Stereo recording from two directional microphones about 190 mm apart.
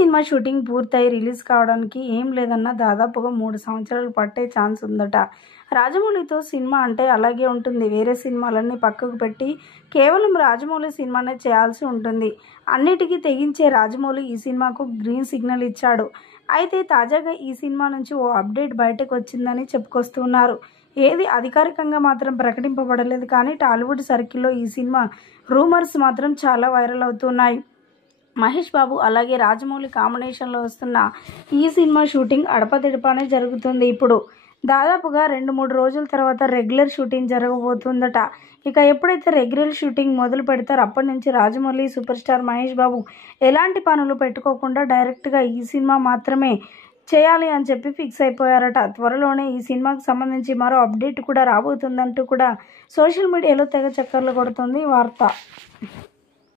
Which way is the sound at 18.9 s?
25° left (ahead or behind).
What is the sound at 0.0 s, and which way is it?
A woman's voice, 25° left (ahead or behind).